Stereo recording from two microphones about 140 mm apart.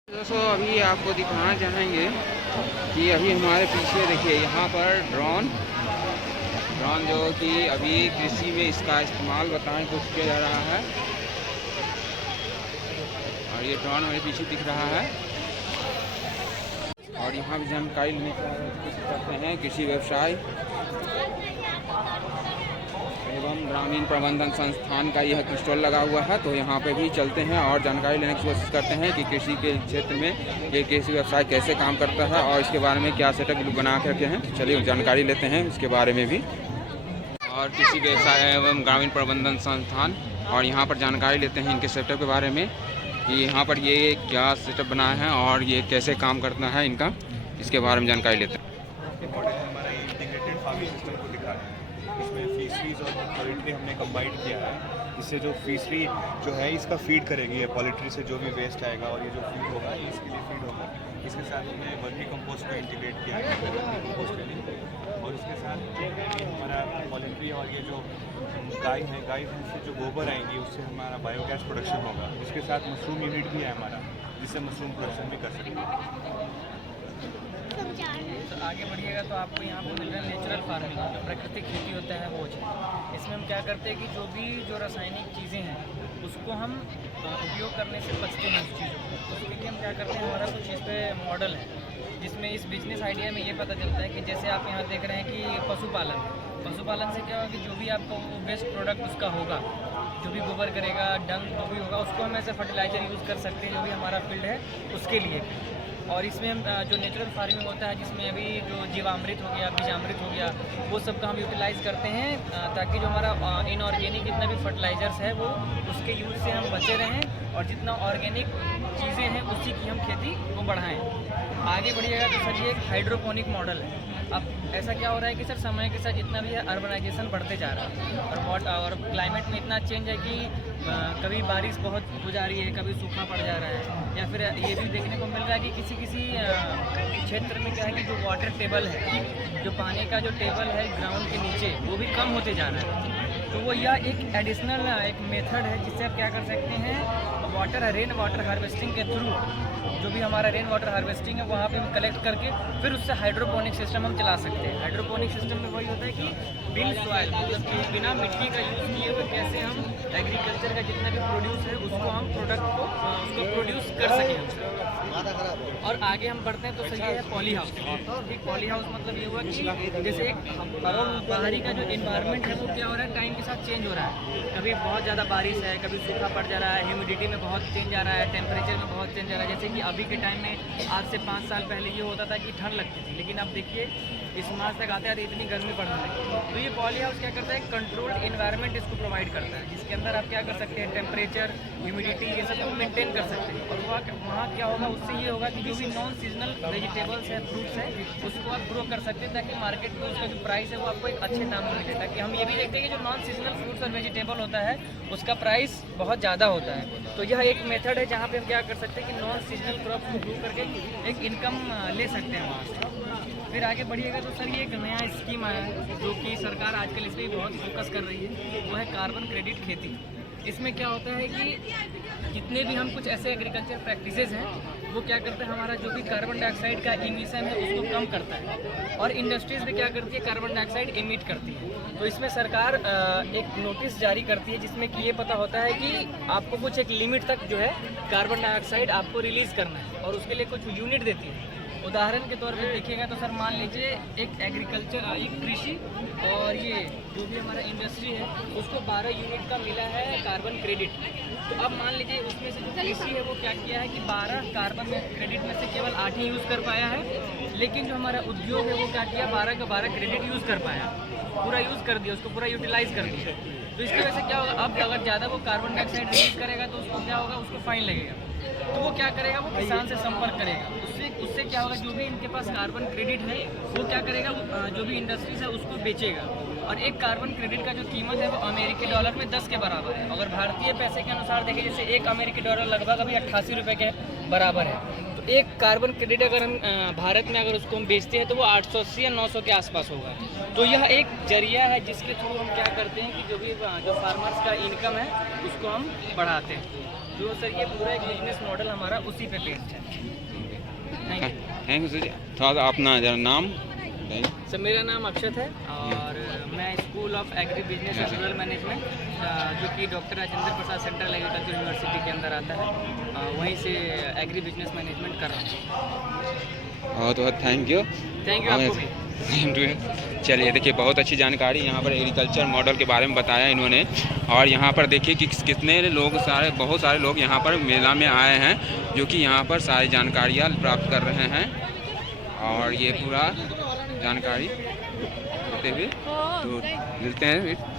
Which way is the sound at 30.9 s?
30° left (ahead or behind).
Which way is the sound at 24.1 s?
45° left (ahead or behind).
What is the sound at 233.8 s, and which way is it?
Speech, 30° right (ahead or behind).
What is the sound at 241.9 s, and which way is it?
Speech, 35° right (ahead or behind).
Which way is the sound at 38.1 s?
30° left (ahead or behind).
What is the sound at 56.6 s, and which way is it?
Speech, 35° right (ahead or behind).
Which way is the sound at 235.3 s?
10° right (ahead or behind).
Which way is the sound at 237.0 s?
30° right (ahead or behind).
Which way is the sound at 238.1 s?
45° right (ahead or behind).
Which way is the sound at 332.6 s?
25° left (ahead or behind).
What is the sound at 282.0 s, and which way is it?
Speech, 35° right (ahead or behind).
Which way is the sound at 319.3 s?
10° right (ahead or behind).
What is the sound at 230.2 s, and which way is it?
Speech, 35° right (ahead or behind).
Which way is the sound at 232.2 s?
15° right (ahead or behind).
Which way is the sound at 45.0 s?
15° left (ahead or behind).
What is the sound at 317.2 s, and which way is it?
Speech, 40° right (ahead or behind).